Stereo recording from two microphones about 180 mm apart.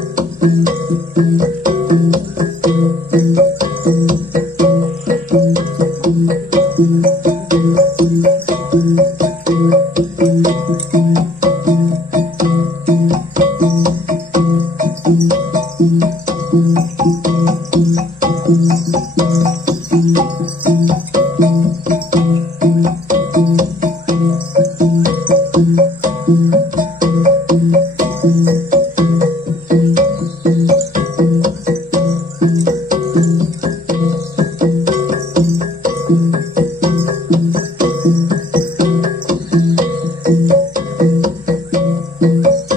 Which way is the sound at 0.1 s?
45° right (ahead or behind).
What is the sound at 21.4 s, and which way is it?
Music, 45° right (ahead or behind).